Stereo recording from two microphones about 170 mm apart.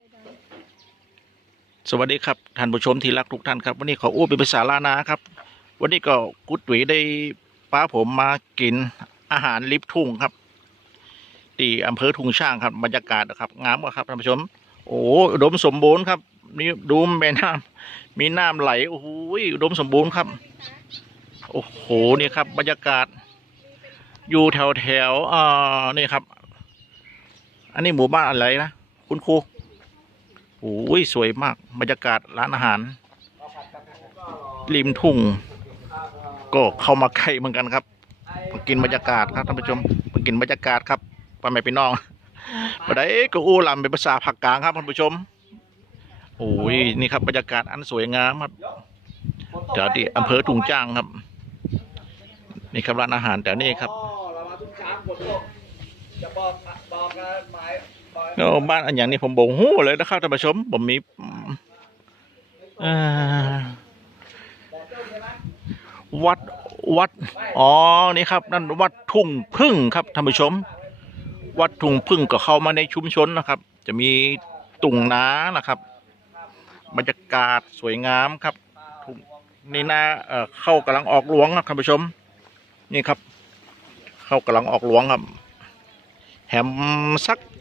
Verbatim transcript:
สวัสดีครับท่านผู้ชมที่รักทุกท่านครับวันนี้ขออู้เป็นภาษาลานาครับวันนี้ก็กุ๊ดตุ๋ยได้ป้าผมมากินอาหารริบทุ่งครับที่อำเภอทุ่งช่างครับบรรยากาศนะครับงามกว่าครับท่านผู้ชมโอ้อุดมสมบูรณ์ครับนี่ดูแม่น้ำมีน้ำไหลโอ้โหอุดมสมบูรณ์ครับโอ้โหนี่ครับบรรยากาศอยู่แถวแถวอ่านี่ครับอันนี้หมู่บ้านอะไรนะคุณครูโอ้ยสวยมากบรรยากาศร้านอาหารริมทุ่งก็เข้ามาใกล้เหมือนกันครับมากินบรรยากาศครับท่านผู้ชมมากินบรรยากาศครับไปไม่ไปน้องมาได้ก็อู้ลำเป็นภาษาภาคกลางครับท่านผู้ชมโอ้ยนี่ครับบรรยากาศอันสวยงามครับแถวที่อำเภอทุ่งจ้างครับนี่ครับร้านอาหารแต่นี่ครับบ้านอันอย่างนี้ผมบ่งหู้เลยนะครับท่านผู้ชมผมมีวัดวัดอ๋อนี่ครับนั่นวัดทุ่งพึ่งครับท่านผู้ชมวัดทุ่งพึ่งก็เข้ามาในชุมชนนะครับจะมีตุ่งน้านะครับบรรยากาศสวยงามครับนี่นาเอ่อเข้ากำลังออกหลวงครับท่านผู้ชมนี่ครับเข้ากำลังออกหลวงครับแหมสัก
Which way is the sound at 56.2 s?
65° left (ahead or behind).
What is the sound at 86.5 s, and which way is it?
Speech, 5° left (ahead or behind).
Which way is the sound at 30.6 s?
15° left (ahead or behind).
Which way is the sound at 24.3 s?
10° left (ahead or behind).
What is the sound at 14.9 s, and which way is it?
Speech, 10° left (ahead or behind).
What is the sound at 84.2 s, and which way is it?
Speech, 5° left (ahead or behind).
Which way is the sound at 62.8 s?
30° left (ahead or behind).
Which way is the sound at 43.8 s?
Centre (ahead or behind).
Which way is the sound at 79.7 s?
10° left (ahead or behind).